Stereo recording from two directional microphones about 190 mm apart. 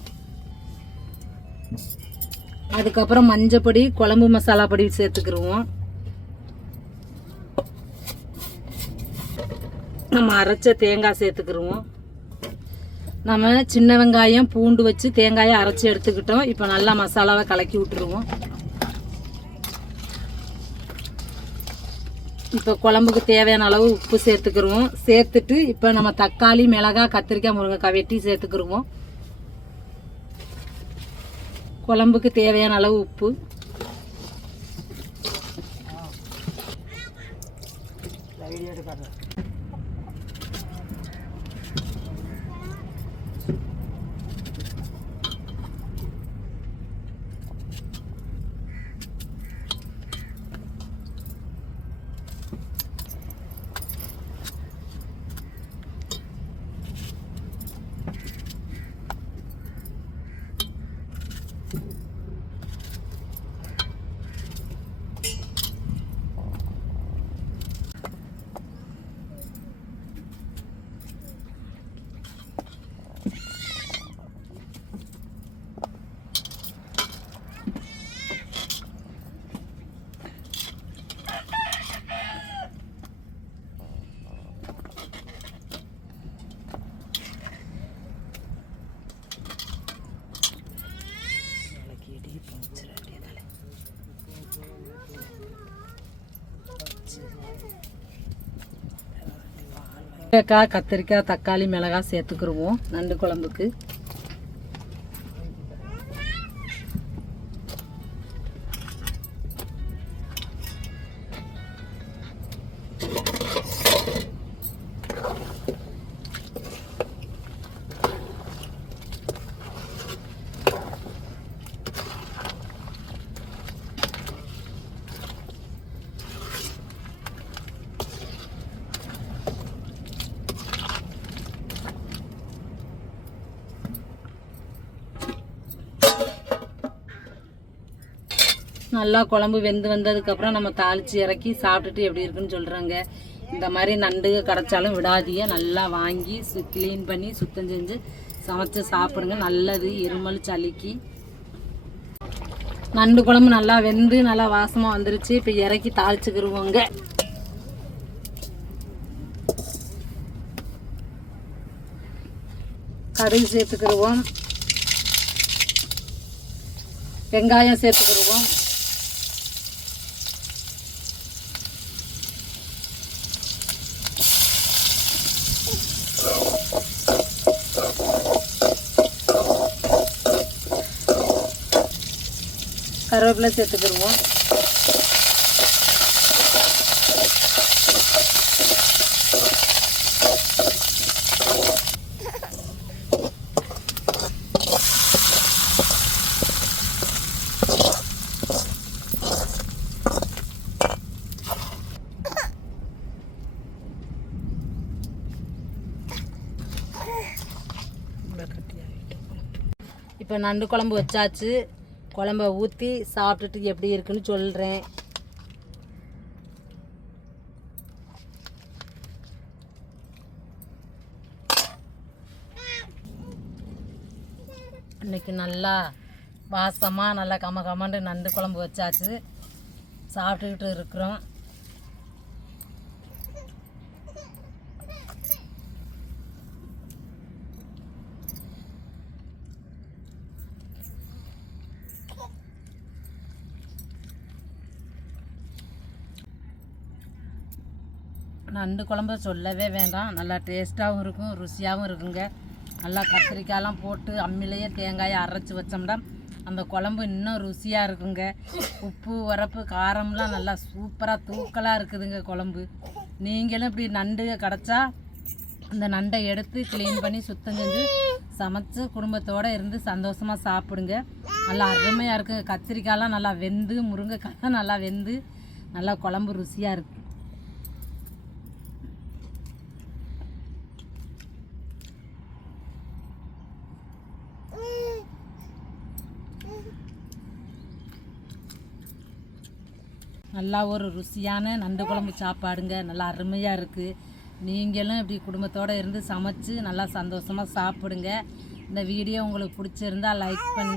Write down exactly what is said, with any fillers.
அதுக்கப்புறம் மஞ்சள் பொடி, குழம்பு மசாலா பொடி சேர்த்துக்கிடுவோம். நம்ம அரைச்ச தேங்காய் சேர்த்துக்கிடுவோம். நம்ம சின்ன வெங்காயம் பூண்டு வச்சு தேங்காயை அரைச்சி எடுத்துக்கிட்டோம். இப்போ நல்லா மசாலாவை கலக்கி விட்டுருவோம். இப்போ குழம்புக்கு தேவையான அளவு உப்பு சேர்த்துக்கிடுவோம். சேர்த்துட்டு இப்போ நம்ம தக்காளி, மிளகாய், கத்திரிக்காய், முருங்கைக்காய் வெட்டி சேர்த்துக்கிடுவோம். குழம்புக்கு தேவையான அளவு உப்பு. முருங்கைக்காய், கத்திரிக்காய், தக்காளி, மிளகாய் சேர்த்துக்கிடுவோம் நண்டு குழம்புக்கு. நல்லா குழம்பு வெந்து வந்ததுக்கப்புறம் நம்ம தாளித்து இறக்கி சாப்பிட்டுட்டு எப்படி இருக்குன்னு சொல்கிறாங்க. இந்த மாதிரி நண்டு கிடச்சாலும் விடாதீங்க, நல்லா வாங்கி சு க்ளீன் பண்ணி சுத்தம் செஞ்சு சமைச்சு சாப்பிடுங்க. நல்லது இருமல் சளிக்கு. நண்டு குழம்பு நல்லா வெந்து நல்லா வாசமாக வந்துருச்சு. இப்போ இறக்கி தாளிச்சுக்கிடுவோங்க. கடுகு சேர்த்துக்கிடுவோம். வெங்காயம் சேர்த்துக்கிடுவோம். கருவேப்பிலை சேர்த்துக்கிடுவோம். இப்போ நண்டு குழம்பு வச்சாச்சு. குழம்ப ஊற்றி சாப்பிட்டுட்டு எப்படி இருக்குன்னு சொல்கிறேன். இன்னைக்கு நல்லா வாசமாக நல்லா கம கமண்டு நண்டு குழம்பு வச்சாச்சு. சாப்பிட்டுக்கிட்டு இருக்கிறோம். நண்டு குழம்பு சொல்லவே வேண்டாம். நல்லா டேஸ்ட்டாகவும் இருக்கும், ருசியாகவும் இருக்குங்க. நல்லா கத்திரிக்காயெலாம் போட்டு அம்மிலேயே தேங்காயை அரைச்சி வச்சோம்னா அந்த குழம்பு இன்னும் ருசியாக இருக்குங்க. உப்பு உரப்பு காரம்லாம் நல்லா சூப்பராக தூக்கலாக இருக்குதுங்க குழம்பு. நீங்களும் இப்படி நண்டு கிடச்சா அந்த நண்டை எடுத்து க்ளீன் பண்ணி சுத்தம் செஞ்சு சமைச்சு குடும்பத்தோடு இருந்து சந்தோஷமாக சாப்பிடுங்க. நல்லா அருமையாக இருக்குங்க. கத்திரிக்காயெலாம் நல்லா வெந்து, முருங்கைக்காயெலாம் நல்லா வெந்து நல்லா குழம்பு ருசியாக இருக்குது. நல்லா ஒரு ருசியான நண்டு குழம்பு சாப்பாடுங்க. நல்லா அருமையாக இருக்குது. நீங்களும் இப்படி குடும்பத்தோடு இருந்து சமைச்சு நல்லா சந்தோஷமாக சாப்பிடுங்க. இந்த வீடியோ உங்களுக்கு பிடிச்சிருந்தா லைக் பண்ணுங்கள்.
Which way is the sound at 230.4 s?
30° left (ahead or behind).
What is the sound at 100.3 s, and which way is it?
Speech, 5° right (ahead or behind).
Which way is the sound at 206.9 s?
10° left (ahead or behind).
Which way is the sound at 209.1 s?
Centre (ahead or behind).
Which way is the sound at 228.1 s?
5° left (ahead or behind).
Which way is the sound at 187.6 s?
30° left (ahead or behind).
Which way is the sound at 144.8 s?
10° left (ahead or behind).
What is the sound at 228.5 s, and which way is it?
Speech, 30° left (ahead or behind).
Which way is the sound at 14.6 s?
20° right (ahead or behind).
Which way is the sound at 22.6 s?
5° left (ahead or behind).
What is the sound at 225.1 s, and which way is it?
Speech, 30° left (ahead or behind).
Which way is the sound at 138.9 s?
Centre (ahead or behind).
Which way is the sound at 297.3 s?
25° left (ahead or behind).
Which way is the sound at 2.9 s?
30° right (ahead or behind).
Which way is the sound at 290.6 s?
30° left (ahead or behind).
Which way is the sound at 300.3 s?
10° right (ahead or behind).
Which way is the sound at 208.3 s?
Centre (ahead or behind).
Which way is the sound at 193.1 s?
35° left (ahead or behind).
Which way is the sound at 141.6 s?
Centre (ahead or behind).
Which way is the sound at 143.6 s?
25° right (ahead or behind).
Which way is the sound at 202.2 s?
10° left (ahead or behind).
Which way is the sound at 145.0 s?
25° left (ahead or behind).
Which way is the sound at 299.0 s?
5° left (ahead or behind).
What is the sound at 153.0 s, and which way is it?
A woman's voice, centre (ahead or behind).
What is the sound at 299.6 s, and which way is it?
Speech, 25° left (ahead or behind).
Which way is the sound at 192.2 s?
Centre (ahead or behind).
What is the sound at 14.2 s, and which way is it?
Speech, centre (ahead or behind).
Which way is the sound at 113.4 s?
5° left (ahead or behind).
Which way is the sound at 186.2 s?
10° left (ahead or behind).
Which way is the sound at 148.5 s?
25° left (ahead or behind).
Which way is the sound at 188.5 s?
30° left (ahead or behind).